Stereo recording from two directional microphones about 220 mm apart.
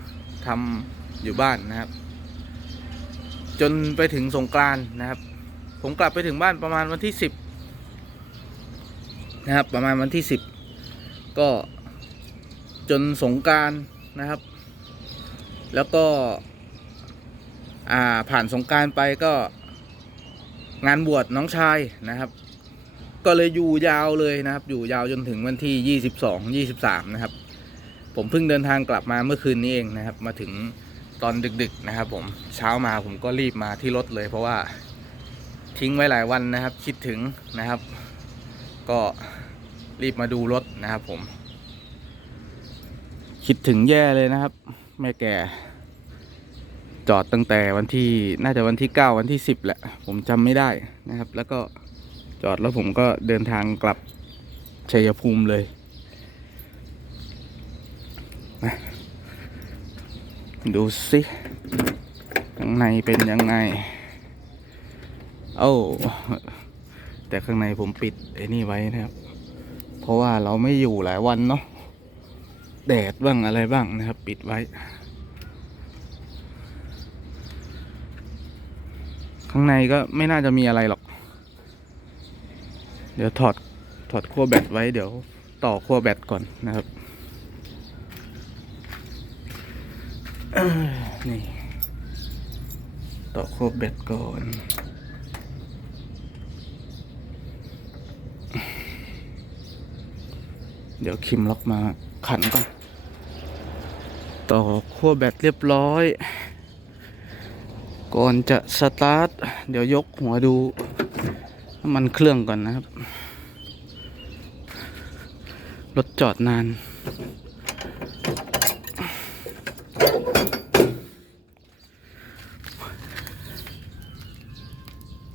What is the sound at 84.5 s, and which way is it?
Speech, 5° right (ahead or behind).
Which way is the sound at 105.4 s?
5° right (ahead or behind).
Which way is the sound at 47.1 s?
15° right (ahead or behind).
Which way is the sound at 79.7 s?
10° right (ahead or behind).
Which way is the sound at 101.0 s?
5° right (ahead or behind).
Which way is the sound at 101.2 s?
15° right (ahead or behind).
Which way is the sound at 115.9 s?
Centre (ahead or behind).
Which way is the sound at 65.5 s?
25° right (ahead or behind).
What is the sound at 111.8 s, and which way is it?
Speech, 5° left (ahead or behind).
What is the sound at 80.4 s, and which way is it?
Speech, 20° right (ahead or behind).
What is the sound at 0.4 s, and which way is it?
Speech, centre (ahead or behind).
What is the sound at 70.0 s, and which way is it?
Speech, 15° right (ahead or behind).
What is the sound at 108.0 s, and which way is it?
Speech, 15° left (ahead or behind).